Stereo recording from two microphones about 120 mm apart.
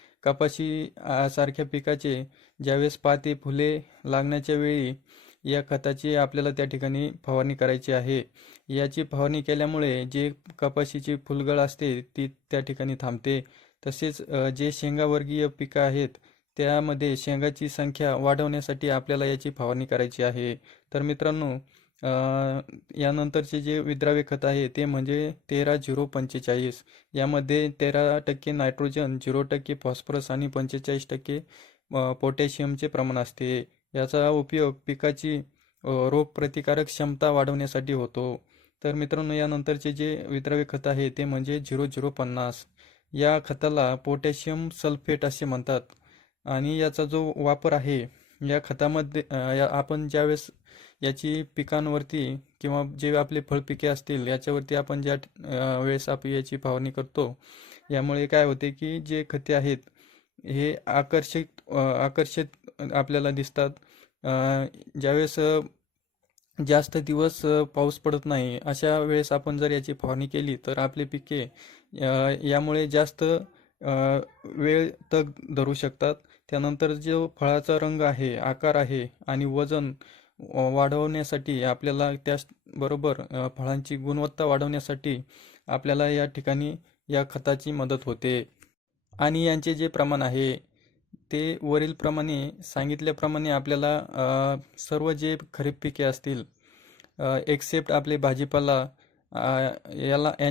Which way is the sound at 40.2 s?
60° left (ahead or behind).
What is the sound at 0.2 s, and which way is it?
Speech, 50° left (ahead or behind).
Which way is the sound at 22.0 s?
55° left (ahead or behind).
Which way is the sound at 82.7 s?
40° left (ahead or behind).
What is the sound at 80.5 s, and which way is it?
Speech, 35° left (ahead or behind).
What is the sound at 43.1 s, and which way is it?
Speech, 60° left (ahead or behind).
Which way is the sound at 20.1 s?
60° left (ahead or behind).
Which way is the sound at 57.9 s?
60° left (ahead or behind).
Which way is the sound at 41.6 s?
40° left (ahead or behind).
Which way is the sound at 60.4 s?
60° left (ahead or behind).